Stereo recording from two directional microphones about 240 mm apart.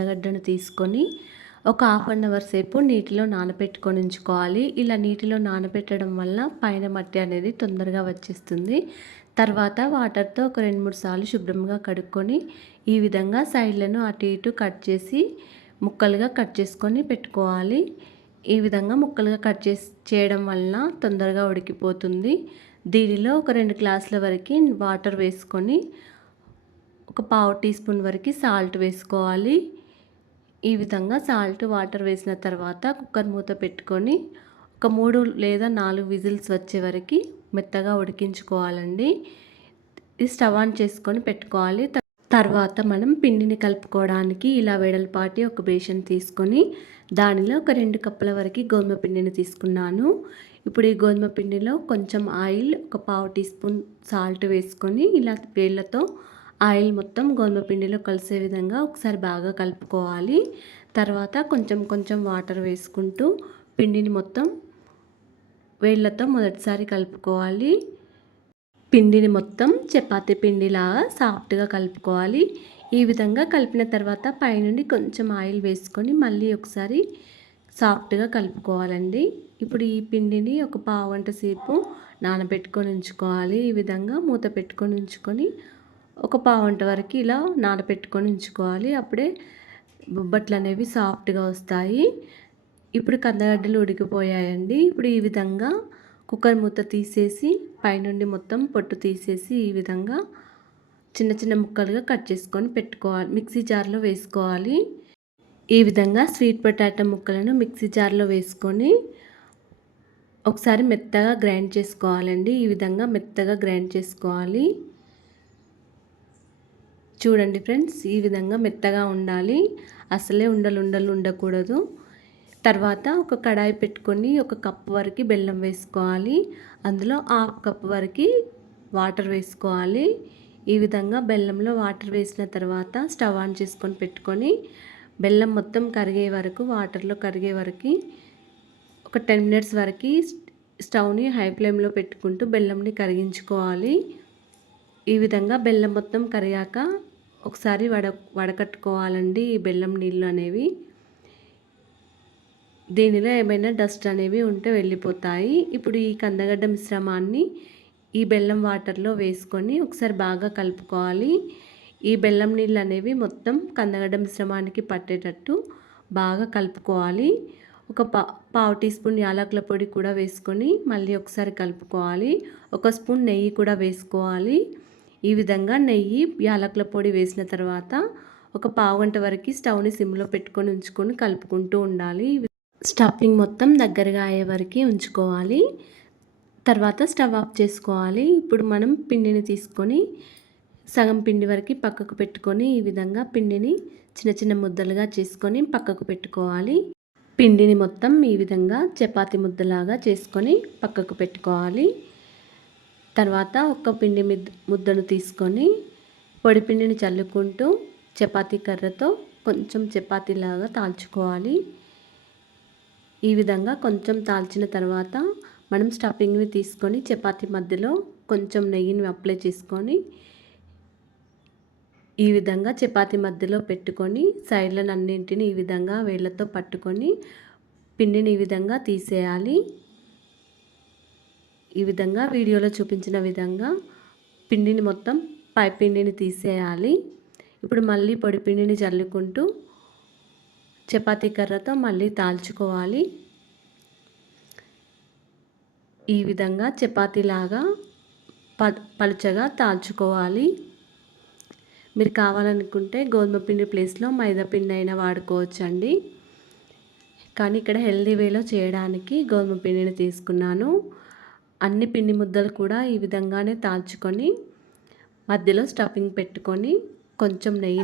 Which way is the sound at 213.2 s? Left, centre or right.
Right.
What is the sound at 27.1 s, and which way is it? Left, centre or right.
A woman's voice, right.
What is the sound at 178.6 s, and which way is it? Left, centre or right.
A woman's voice, right.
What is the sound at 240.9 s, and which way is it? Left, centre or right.
A woman's voice, right.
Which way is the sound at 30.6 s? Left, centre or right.
Right.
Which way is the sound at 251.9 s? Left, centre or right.
Right.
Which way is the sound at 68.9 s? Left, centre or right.
Right.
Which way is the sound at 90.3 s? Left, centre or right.
Right.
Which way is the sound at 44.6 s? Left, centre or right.
Right.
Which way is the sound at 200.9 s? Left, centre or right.
Right.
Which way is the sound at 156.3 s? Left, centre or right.
Right.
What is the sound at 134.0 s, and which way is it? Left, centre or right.
A woman's voice, right.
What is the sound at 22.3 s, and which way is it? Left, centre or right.
A woman's voice, right.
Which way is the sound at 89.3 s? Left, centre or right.
Right.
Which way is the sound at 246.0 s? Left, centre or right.
Right.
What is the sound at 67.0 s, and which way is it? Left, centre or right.
A woman's voice, right.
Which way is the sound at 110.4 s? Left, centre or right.
Right.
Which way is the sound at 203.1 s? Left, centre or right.
Right.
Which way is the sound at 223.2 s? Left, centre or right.
Right.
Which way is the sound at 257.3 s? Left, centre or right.
Right.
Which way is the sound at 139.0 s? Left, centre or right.
Right.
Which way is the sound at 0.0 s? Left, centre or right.
Right.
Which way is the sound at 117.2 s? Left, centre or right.
Right.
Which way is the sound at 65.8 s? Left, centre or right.
Right.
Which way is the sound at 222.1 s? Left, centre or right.
Right.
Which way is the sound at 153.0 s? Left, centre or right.
Right.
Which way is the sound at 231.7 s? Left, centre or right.
Right.